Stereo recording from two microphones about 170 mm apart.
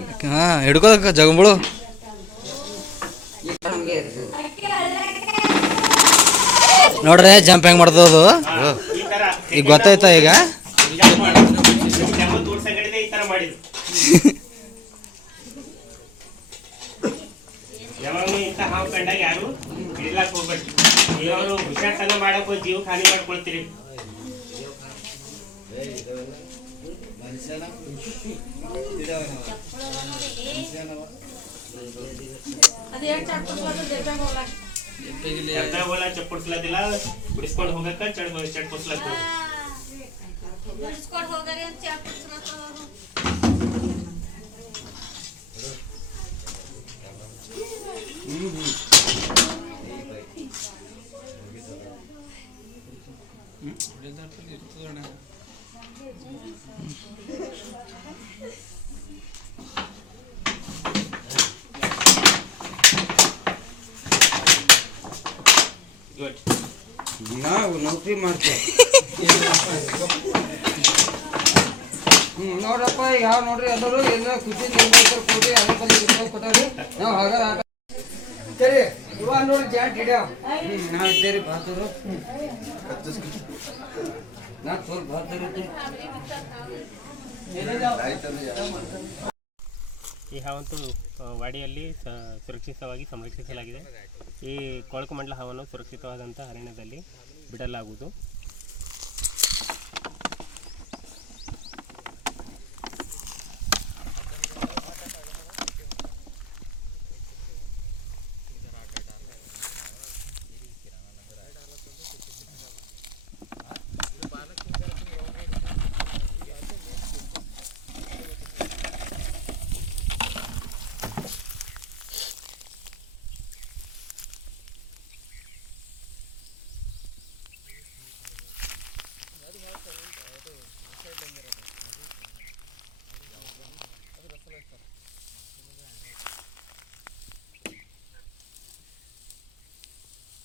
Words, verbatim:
ಹಾಂ ಹಿಡ್ಕೋದಕ್ಕ ಜಗಂಬಳು ನೋಡ್ರಿ ಜಂಪ್ ಹೆಂಗೆ ಮಾಡ್ತದದು ಈಗ ಗೊತ್ತಾಯ್ತಾ ಈಗ ಯಾರು ಹಿಡಿಲಾಕ್ ಹೋಗ್ಬೇಡಿ ಇವರು ಹುಷಾರ್ತನ ಮಾಡಕ್ ಹೋಗಿ ಜೀವ ಖಾಲಿ ಮಾಡ್ಕೊಳ್ತೀರಿ ಚಪ್ಪಡಿಸ್ಲದಿಲ್ಲ ಬಿಡಿಸ್ಕೊಂಡು ಹೋಗಕ್ಕ ಚಡ್ ಚಡ್ಕೊಸ್ಲತ್ತ ನಾವು ನೌಕರಿ ಮಾಡ್ತೇವೆ ನೋಡ್ರಪ್ಪ ಈಗ ಯಾವ ನೋಡ್ರಿ ಎಲ್ಲರೂ ಎಲ್ಲ ಖುಷಿ ಕೊಡ್ರಿ ಅದ್ರ ಬಗ್ಗೆ ಕೊಟ್ಟಾರಿ ನಾವು ಹಾಗಾರ ಸರಿ ಇವಾಗ ನೋಡಿ ಜಾಂಟ್ ಹಿಡ್ಯಾವ ಹ್ಮ್ ನಾವು ಇದ್ದೇರಿ ಬಹದ್ದೂರು ನಾ ತೋರ್ ಬಹದ್ದೂರು ಇದ್ದೆ ಈ ಹಾವಂತೂ ವಾಡಿಯಲ್ಲಿ ಸುರಕ್ಷಿತವಾಗಿ ಸಂರಕ್ಷಿಸಲಾಗಿದೆ. ಈ ಕೊಳಕುಮಂಡಲ ಹಾವನ್ನು ಸುರಕ್ಷಿತವಾದಂಥ ಅರಣ್ಯದಲ್ಲಿ ಬಿಡಲಾಗುವುದು.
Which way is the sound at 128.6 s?
10° right (ahead or behind).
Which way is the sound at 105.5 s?
40° right (ahead or behind).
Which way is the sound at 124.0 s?
5° right (ahead or behind).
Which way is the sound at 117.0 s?
20° right (ahead or behind).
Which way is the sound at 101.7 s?
10° right (ahead or behind).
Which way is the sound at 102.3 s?
20° right (ahead or behind).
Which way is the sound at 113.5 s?
15° right (ahead or behind).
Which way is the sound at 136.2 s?
15° left (ahead or behind).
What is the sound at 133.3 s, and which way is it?
Crumpling, 25° left (ahead or behind).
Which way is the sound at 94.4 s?
50° right (ahead or behind).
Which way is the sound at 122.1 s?
35° right (ahead or behind).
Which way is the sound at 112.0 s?
30° right (ahead or behind).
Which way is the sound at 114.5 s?
10° right (ahead or behind).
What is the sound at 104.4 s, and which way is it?
Boat, 45° right (ahead or behind).